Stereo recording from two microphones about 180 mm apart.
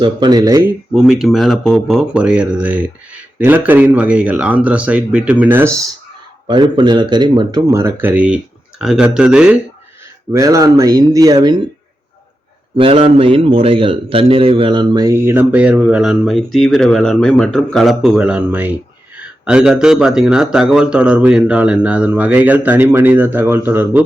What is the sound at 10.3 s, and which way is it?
Speech, 20° right (ahead or behind).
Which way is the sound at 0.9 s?
Centre (ahead or behind).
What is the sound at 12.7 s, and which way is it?
A man's voice, 30° right (ahead or behind).